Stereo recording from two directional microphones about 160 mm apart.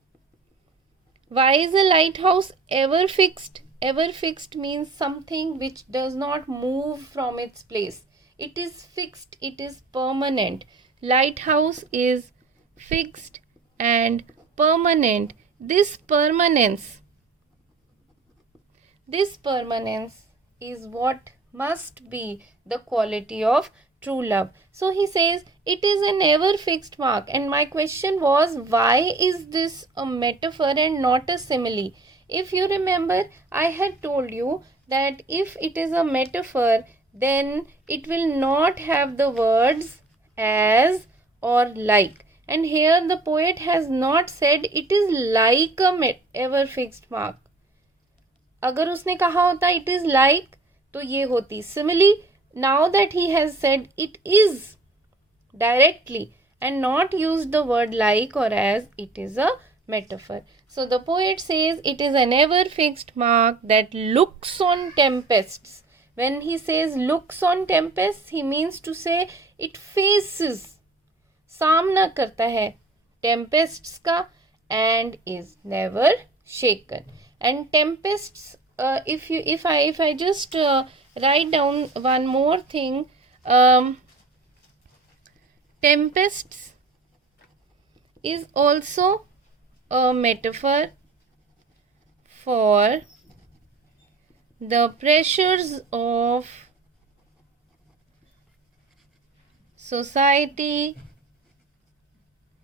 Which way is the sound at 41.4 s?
10° right (ahead or behind).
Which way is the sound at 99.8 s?
45° right (ahead or behind).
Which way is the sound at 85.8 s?
55° right (ahead or behind).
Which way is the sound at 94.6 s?
45° right (ahead or behind).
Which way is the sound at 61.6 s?
25° right (ahead or behind).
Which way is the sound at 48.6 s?
15° right (ahead or behind).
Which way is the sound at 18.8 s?
40° right (ahead or behind).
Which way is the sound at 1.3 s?
35° right (ahead or behind).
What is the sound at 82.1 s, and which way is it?
Speech, 35° right (ahead or behind).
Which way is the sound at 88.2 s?
35° right (ahead or behind).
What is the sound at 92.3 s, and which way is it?
Speech, 45° right (ahead or behind).